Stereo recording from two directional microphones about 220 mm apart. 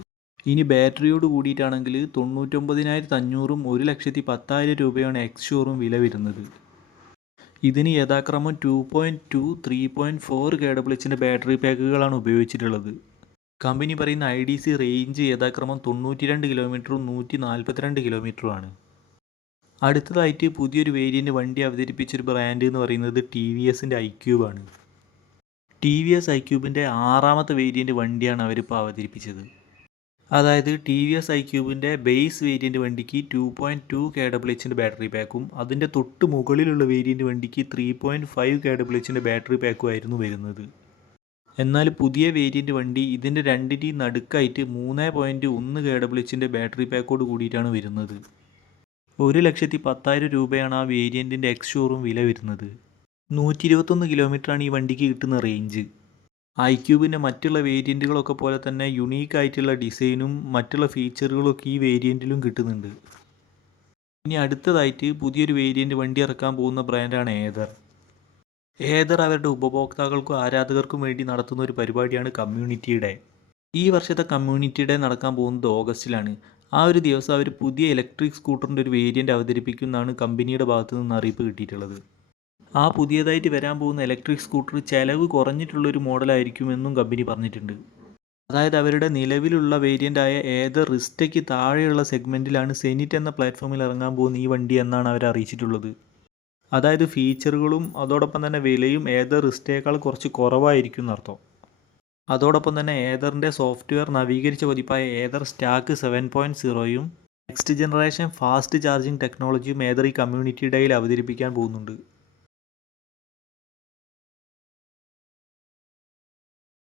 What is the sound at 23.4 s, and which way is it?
Speech, 45° left (ahead or behind).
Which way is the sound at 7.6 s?
40° left (ahead or behind).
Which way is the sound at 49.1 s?
35° left (ahead or behind).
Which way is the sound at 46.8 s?
45° left (ahead or behind).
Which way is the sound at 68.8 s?
45° left (ahead or behind).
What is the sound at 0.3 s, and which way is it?
Speech, 45° left (ahead or behind).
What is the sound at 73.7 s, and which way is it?
Speech, 45° left (ahead or behind).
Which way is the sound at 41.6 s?
45° left (ahead or behind).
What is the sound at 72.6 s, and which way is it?
Speech, 30° left (ahead or behind).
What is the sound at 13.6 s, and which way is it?
Speech, 45° left (ahead or behind).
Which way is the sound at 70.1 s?
45° left (ahead or behind).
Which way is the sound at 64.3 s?
50° left (ahead or behind).